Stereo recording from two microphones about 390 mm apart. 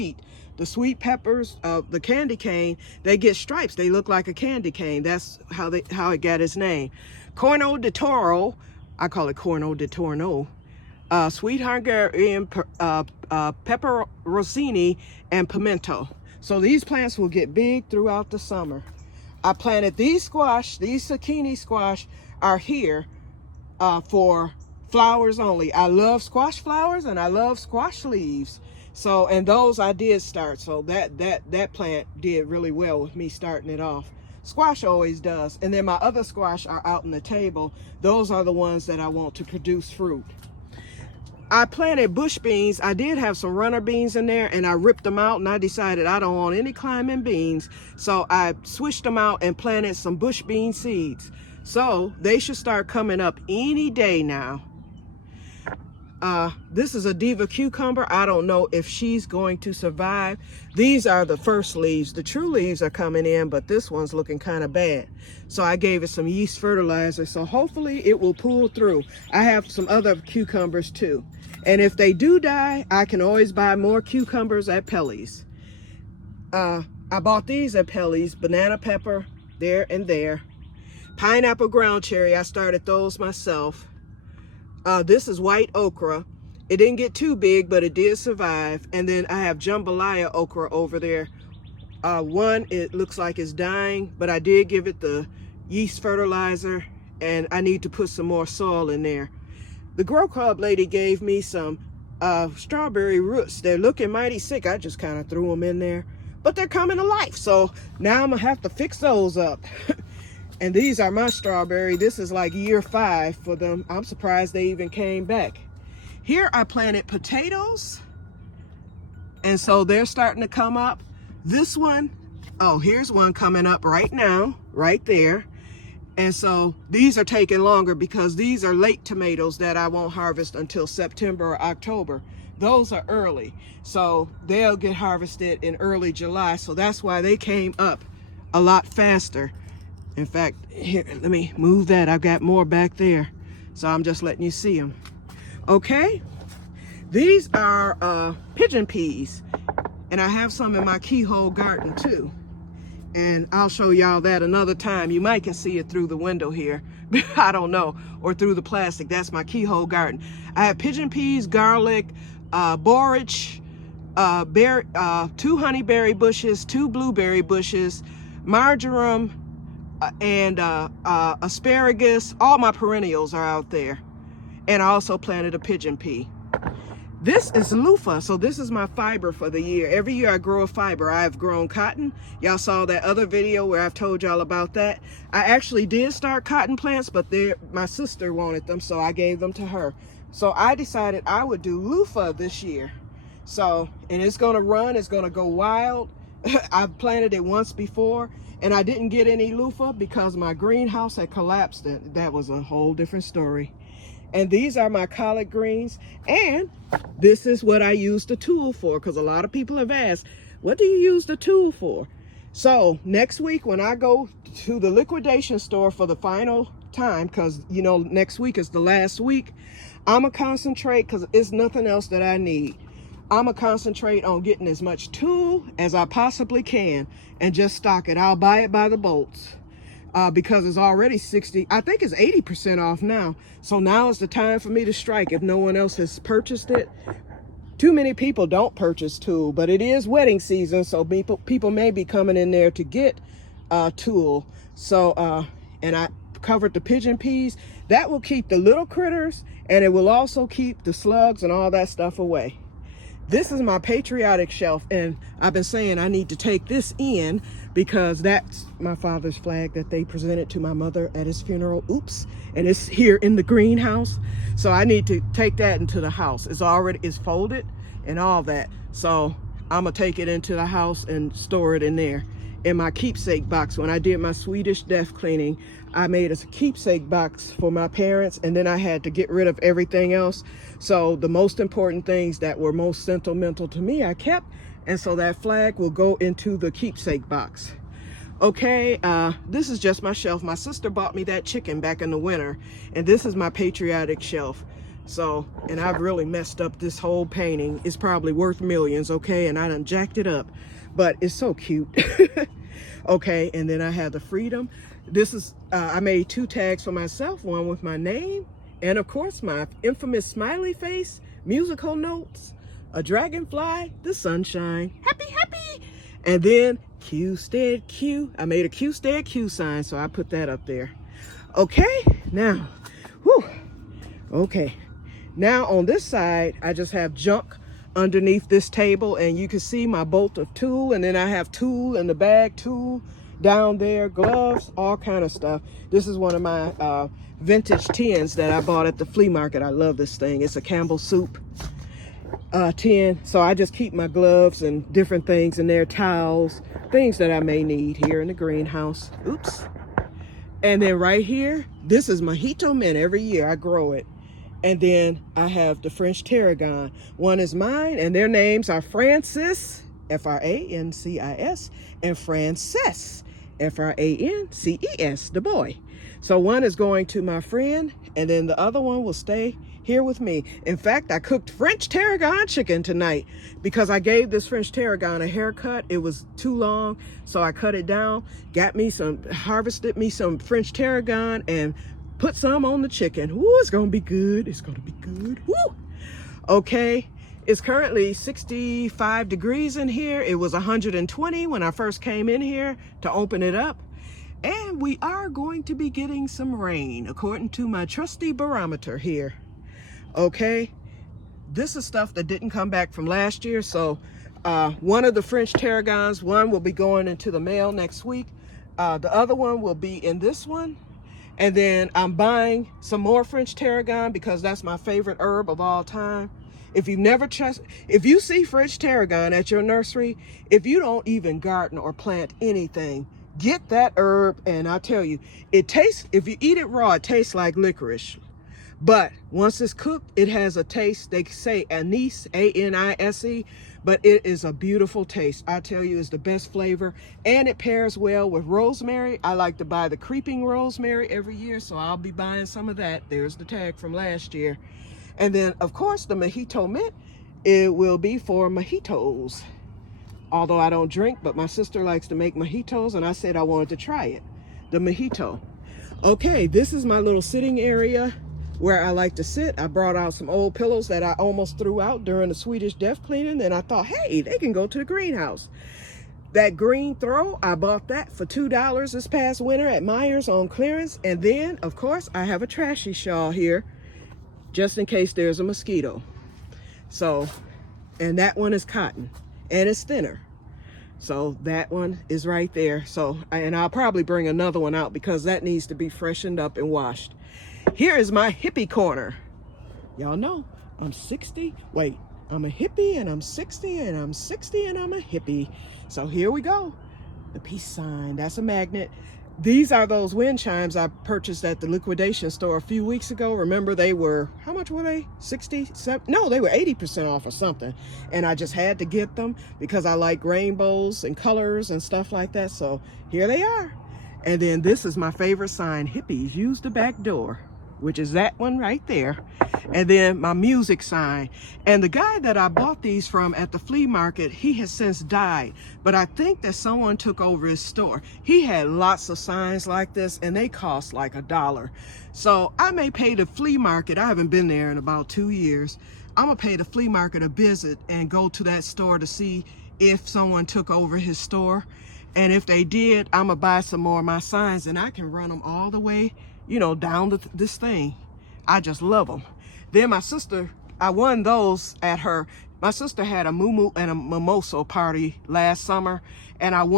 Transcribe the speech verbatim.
The sweet peppers, uh, the candy cane, they get stripes. They look like a candy cane. That's how they how it got its name. Corno di Toro, I call it Corno di Torno. Uh, sweet Hungarian uh, uh, peperoncini and pimento. So these plants will get big throughout the summer. I planted these squash, these zucchini squash are here uh, for flowers only. I love squash flowers and I love squash leaves. So, and those I did start. So that, that, that plant did really well with me starting it off. Squash always does. And then my other squash are out on the table. Those are the ones that I want to produce fruit. I planted bush beans. I did have some runner beans in there and I ripped them out and I decided I don't want any climbing beans. So I switched them out and planted some bush bean seeds. So they should start coming up any day now. Uh, this is a diva cucumber. I don't know if she's going to survive. These are the first leaves. The true leaves are coming in, but this one's looking kind of bad. So I gave it some yeast fertilizer. So hopefully it will pull through. I have some other cucumbers too. And if they do die, I can always buy more cucumbers at Pelly's. Uh, I bought these at Pelly's. Banana pepper there and there. Pineapple ground cherry. I started those myself. Uh, this is white okra. It didn't get too big, but it did survive. And then I have jambalaya okra over there. Uh, one, it looks like it's dying, but I did give it the yeast fertilizer and I need to put some more soil in there. The Grow Club lady gave me some uh, strawberry roots. They're looking mighty sick. I just kind of threw them in there, but they're coming to life. So now I'm gonna have to fix those up. And these are my strawberry. This is like year five for them. I'm surprised they even came back. Here I planted potatoes. And so they're starting to come up. This one, oh, here's one coming up right now, right there. And so these are taking longer because these are late tomatoes that I won't harvest until September or October. Those are early. So they'll get harvested in early July. So that's why they came up a lot faster. In fact, here, let me move that. I've got more back there. So I'm just letting you see them. Okay. These are uh, pigeon peas. And I have some in my keyhole garden too. And I'll show y'all that another time. You might can see it through the window here. I don't know. Or through the plastic. That's my keyhole garden. I have pigeon peas, garlic, uh, borage, uh, berry, uh, two honeyberry bushes, two blueberry bushes, marjoram, and uh, uh, asparagus. All my perennials are out there. And I also planted a pigeon pea. This is loofah, so this is my fiber for the year. Every year I grow a fiber. I've grown cotton. Y'all saw that other video where I've told y'all about that. I actually did start cotton plants, but my sister wanted them, so I gave them to her. So I decided I would do loofah this year. So, and it's gonna run, it's gonna go wild. I've planted it once before, and I didn't get any loofah because my greenhouse had collapsed. And that was a whole different story. And these are my collard greens. And this is what I use the tool for, because a lot of people have asked, what do you use the tool for? So next week when I go to the liquidation store for the final time, because you know next week is the last week, I'm gonna concentrate, because it's nothing else that I need. I'm gonna concentrate on getting as much tool as I possibly can and just stock it. I'll buy it by the bolts. Uh, because it's already sixty, I think it's eighty percent off now. So now is the time for me to strike if no one else has purchased it. Too many people don't purchase tool, but it is wedding season, so people people may be coming in there to get uh, tool. So, uh, and I covered the pigeon peas. That will keep the little critters, and it will also keep the slugs and all that stuff away. This is my patriotic shelf, and I've been saying I need to take this in because that's my father's flag that they presented to my mother at his funeral. Oops. And it's here in the greenhouse. So I need to take that into the house. It's already, it's folded and all that. So I'm gonna take it into the house and store it in there in my keepsake box. When I did my Swedish death cleaning, I made a keepsake box for my parents, and then I had to get rid of everything else. So the most important things that were most sentimental to me, I kept, And so that flag will go into the keepsake box. Okay, uh, this is just my shelf. My sister bought me that chicken back in the winter, and this is my patriotic shelf. So, and I've really messed up this whole painting. It's probably worth millions, okay? And I done jacked it up, but it's so cute. Okay, and then I have the freedom. This is, uh, I made two tags for myself, one with my name, and of course my infamous smiley face, musical notes, a dragonfly, the sunshine, happy, happy, and then Q-Stead Q. I made a Q-Stead Q sign, so I put that up there. Okay, now, whew, okay. Now on this side, I just have junk underneath this table, and you can see my bolt of tool, and then I have tool in the bag, tool down there, gloves, all kind of stuff. This is one of my uh, vintage tins that I bought at the flea market. I love this thing. It's a Campbell Soup uh, tin. So I just keep my gloves and different things in there, towels, things that I may need here in the greenhouse. Oops. And then right here, this is Mojito Mint. Every year I grow it. And then I have the French Tarragon. One is mine, and their names are Francis, F R A N C I S, and Frances, F R A N C E S, the boy. So one is going to my friend, and then the other one will stay here with me. In fact, I cooked French Tarragon chicken tonight because I gave this French Tarragon a haircut. It was too long, so I cut it down, got me some, harvested me some French Tarragon, and put some on the chicken. Ooh, it's gonna be good. It's gonna be good. Woo! Okay, it's currently sixty-five degrees in here. It was one hundred twenty when I first came in here to open it up. And we are going to be getting some rain, according to my trusty barometer here. Okay, this is stuff that didn't come back from last year. So uh, one of the French Tarragons, one will be going into the mail next week. Uh, the other one will be in this one. And then I'm buying some more French Tarragon because that's my favorite herb of all time. If you've never trust, if you see French Tarragon at your nursery, if you don't even garden or plant anything, get that herb. And I'll tell you, it tastes, if you eat it raw, it tastes like licorice. But once it's cooked, it has a taste, they say anise, A N I S E, but it is a beautiful taste. I tell you, it's the best flavor, and it pairs well with rosemary. I like to buy the creeping rosemary every year, so I'll be buying some of that. There's the tag from last year. And then, of course, the Mojito Mint, it will be for mojitos. Although I don't drink, but my sister likes to make mojitos, and I said I wanted to try it, the mojito. Okay, this is my little sitting area where I like to sit. I brought out some old pillows that I almost threw out during the Swedish death cleaning. Then I thought, hey, they can go to the greenhouse. That green throw, I bought that for two dollars this past winter at Myers on clearance. And then, of course, I have a trashy shawl here just in case there's a mosquito. So, and that one is cotton and it's thinner. So that one is right there. So, and I'll probably bring another one out because that needs to be freshened up and washed. Here is my hippie corner. Y'all know I'm sixty. Wait, I'm a hippie and I'm sixty and I'm sixty and I'm a hippie. So here we go. The peace sign, that's a magnet. These are those wind chimes I purchased at the liquidation store a few weeks ago. Remember, they were, how much were they? sixty, seventy? No, they were eighty percent off or something. And I just had to get them because I like rainbows and colors and stuff like that. So here they are. And then this is my favorite sign, hippies use the back door, which is that one right there. And then my music sign. And the guy that I bought these from at the flea market, he has since died, but I think that someone took over his store. He had lots of signs like this and they cost like a dollar. So I may pay the flea market, I haven't been there in about two years. I'm gonna pay the flea market a visit and go to that store to see if someone took over his store. And if they did, I'm gonna buy some more of my signs and I can run them all the way, you know, down the, this thing. I just love them. Then my sister, I won those at her, my sister had a Moo Moo and a Mimoso party last summer, and I won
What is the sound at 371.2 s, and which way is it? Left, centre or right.
Speech, centre.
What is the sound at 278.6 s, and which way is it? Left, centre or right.
Speech, centre.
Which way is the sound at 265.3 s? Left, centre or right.
Centre.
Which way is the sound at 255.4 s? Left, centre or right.
Centre.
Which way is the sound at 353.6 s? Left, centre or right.
Right.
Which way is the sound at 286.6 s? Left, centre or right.
Centre.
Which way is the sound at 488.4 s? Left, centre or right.
Centre.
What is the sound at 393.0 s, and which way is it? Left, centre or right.
Speech, centre.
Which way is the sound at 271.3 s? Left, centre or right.
Centre.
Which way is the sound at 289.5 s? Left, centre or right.
Centre.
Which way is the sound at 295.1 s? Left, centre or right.
Centre.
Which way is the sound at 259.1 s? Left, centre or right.
Centre.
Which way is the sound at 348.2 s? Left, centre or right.
Centre.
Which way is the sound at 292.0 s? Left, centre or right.
Centre.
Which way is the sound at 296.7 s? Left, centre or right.
Centre.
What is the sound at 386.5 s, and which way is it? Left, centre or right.
Speech, centre.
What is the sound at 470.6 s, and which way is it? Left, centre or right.
Speech, centre.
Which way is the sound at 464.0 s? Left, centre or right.
Centre.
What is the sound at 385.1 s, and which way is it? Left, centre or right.
Speech, centre.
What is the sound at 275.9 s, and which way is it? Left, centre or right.
Speech, centre.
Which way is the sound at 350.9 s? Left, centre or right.
Centre.